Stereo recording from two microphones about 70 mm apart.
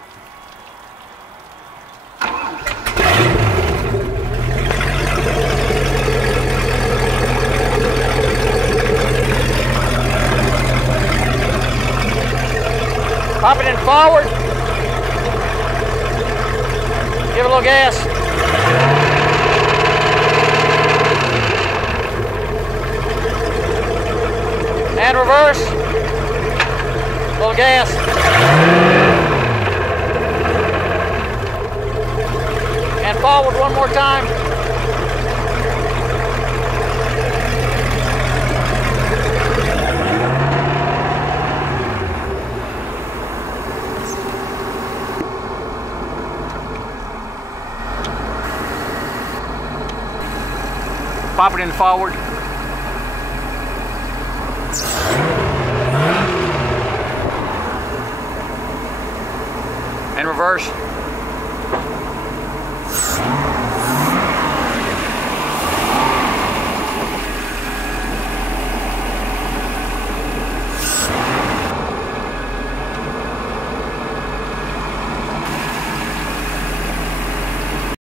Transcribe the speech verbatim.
Popping it forward. Give it a little gas. And reverse. A little gas. And forward one more time. Pop it in forward. And reverse.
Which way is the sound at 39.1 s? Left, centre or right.
Centre.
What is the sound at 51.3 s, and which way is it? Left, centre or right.
Vehicle, centre.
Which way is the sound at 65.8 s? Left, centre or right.
Right.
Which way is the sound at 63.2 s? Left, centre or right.
Right.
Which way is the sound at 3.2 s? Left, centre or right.
Right.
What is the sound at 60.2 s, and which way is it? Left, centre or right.
Speech, centre.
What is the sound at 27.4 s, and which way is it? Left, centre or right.
Vehicle, centre.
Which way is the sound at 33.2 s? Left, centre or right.
Centre.